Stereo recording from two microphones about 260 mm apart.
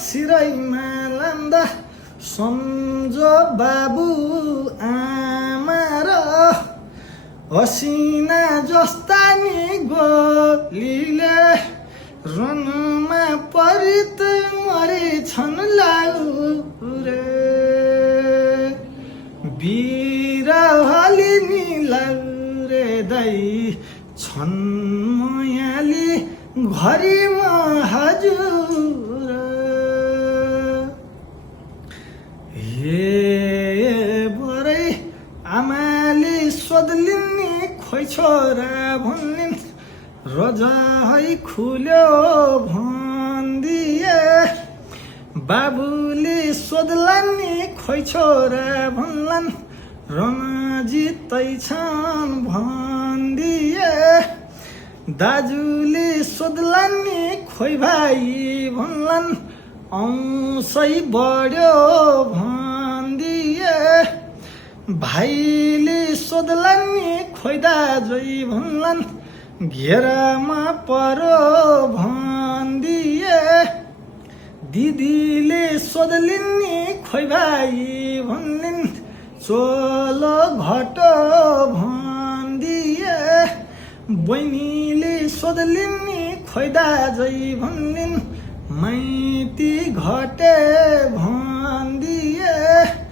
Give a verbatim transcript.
सिराइमा लान्दा सम्झो बाबु आमा र हसिना जस्ता नि गोलीले रनमा परित मरेछन् लाउरे बिरहली नि लाउरे दाइ छन् मायाली घरीमा हजुर हे बरै आमाले सोध्लिन् नि खोइ छोरा भन्लिन् रजाइ खुल्यो भन्दिए बाबुले सोध्लान् नि खोइ छोरा भन्लान् रमाजितैछन् भन्दिए दाजुले सोध्लान् नि खोइ भाइ भन्लान् औँसै बढ्यो भन्दिए भाइले सोध्लान् नि खोइ दाजै भन्लान् घेरामा पर्यो भन्दिए दिदीले सोध्लिन् नि खोइ भाइ भन्लिन् चोलो घटो भन्दिए बहिनीले सोध्लिन् नि खोइ दाजै भन्लिन् माइती घटे भन्दिए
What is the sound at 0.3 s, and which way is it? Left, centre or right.
Female singing, centre.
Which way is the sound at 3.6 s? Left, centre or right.
Centre.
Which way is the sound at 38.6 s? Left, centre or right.
Centre.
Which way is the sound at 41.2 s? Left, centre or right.
Centre.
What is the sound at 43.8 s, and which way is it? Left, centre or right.
Carnatic music, centre.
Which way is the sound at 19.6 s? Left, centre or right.
Centre.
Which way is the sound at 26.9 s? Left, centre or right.
Centre.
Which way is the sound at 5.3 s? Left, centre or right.
Centre.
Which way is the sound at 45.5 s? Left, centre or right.
Centre.